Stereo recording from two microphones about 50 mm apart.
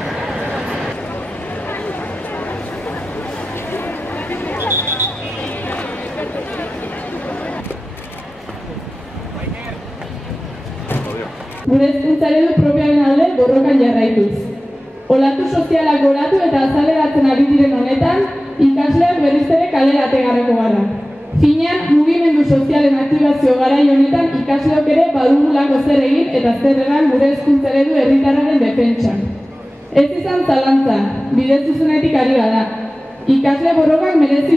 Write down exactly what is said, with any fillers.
Gure hezkuntza eredu propioaren alde borrokan jarraituz. Olatu sozialak goratu eta azaleratzen ari diren honetan, ikasleak berriz ere kalera ategarreko gara. Finean, mugimendu sozialen aktibazio garai honetan ikasleok ere badugulako zer egin eta zer egan gure hezkuntza eredu herritarraren defentsan. Ez izan zalantzan, bide zuzenetik ari gara. Ikasle borrokan merezi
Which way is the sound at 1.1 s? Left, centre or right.
Left.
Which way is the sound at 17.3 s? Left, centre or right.
Centre.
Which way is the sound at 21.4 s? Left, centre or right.
Centre.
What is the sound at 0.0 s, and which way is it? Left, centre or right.
Vehicle, centre.